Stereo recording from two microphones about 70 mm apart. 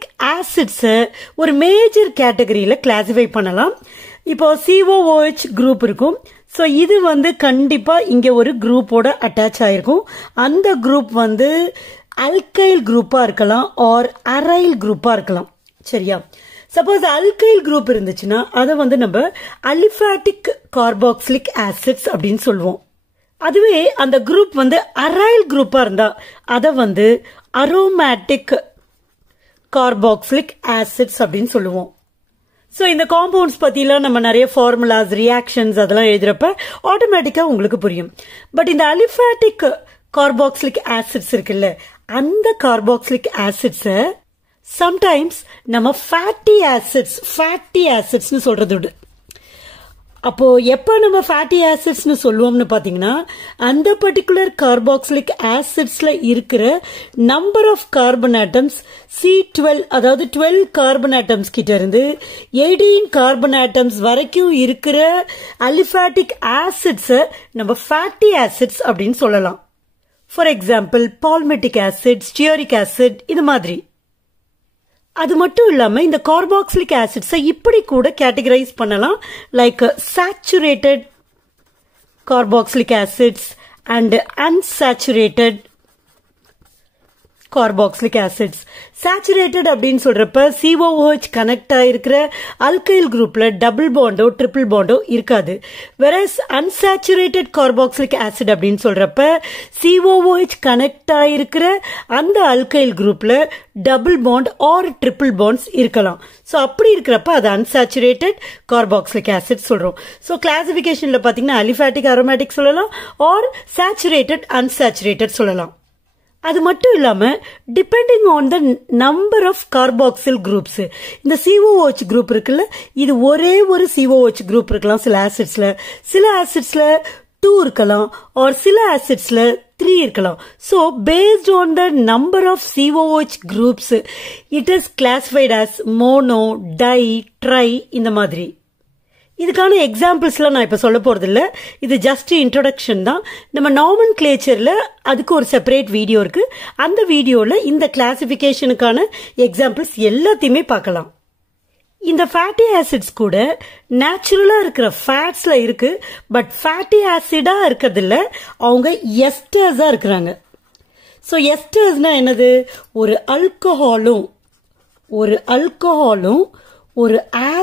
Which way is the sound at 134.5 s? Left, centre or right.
Right.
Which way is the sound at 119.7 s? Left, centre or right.
Left.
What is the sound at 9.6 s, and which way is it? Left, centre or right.
Speech, left.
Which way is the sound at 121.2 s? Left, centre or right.
Left.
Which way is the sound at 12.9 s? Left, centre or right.
Left.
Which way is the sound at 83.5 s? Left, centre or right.
Left.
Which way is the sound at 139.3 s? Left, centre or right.
Centre.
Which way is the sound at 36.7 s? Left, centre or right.
Centre.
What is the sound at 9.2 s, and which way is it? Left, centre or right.
Speech, left.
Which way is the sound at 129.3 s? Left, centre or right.
Left.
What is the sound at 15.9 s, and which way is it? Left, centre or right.
Speech, left.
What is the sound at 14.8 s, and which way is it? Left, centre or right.
Speech, left.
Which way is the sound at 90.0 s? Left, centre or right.
Left.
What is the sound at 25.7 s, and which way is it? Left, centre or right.
Speech, centre.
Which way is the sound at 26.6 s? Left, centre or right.
Centre.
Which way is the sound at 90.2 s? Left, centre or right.
Centre.